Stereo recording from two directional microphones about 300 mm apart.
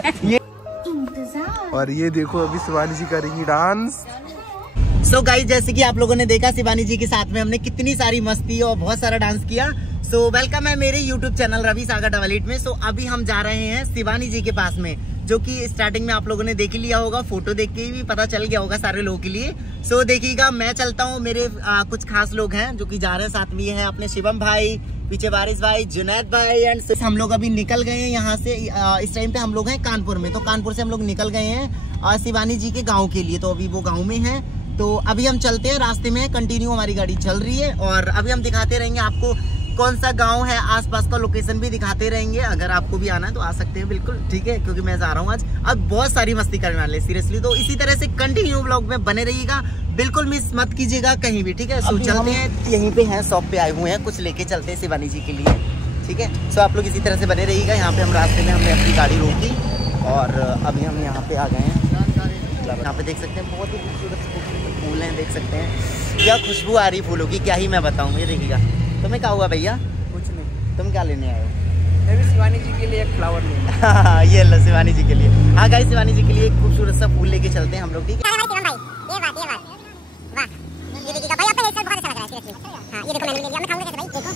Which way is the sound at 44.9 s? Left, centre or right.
Centre.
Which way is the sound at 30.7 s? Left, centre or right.
Centre.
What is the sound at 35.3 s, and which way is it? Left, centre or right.
Speech, centre.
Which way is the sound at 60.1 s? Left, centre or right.
Centre.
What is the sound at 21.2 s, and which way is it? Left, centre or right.
Speech, centre.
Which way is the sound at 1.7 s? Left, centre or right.
Centre.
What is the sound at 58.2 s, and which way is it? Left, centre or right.
Speech, right.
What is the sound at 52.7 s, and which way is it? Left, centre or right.
A man's voice, centre.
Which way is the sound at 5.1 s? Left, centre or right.
Centre.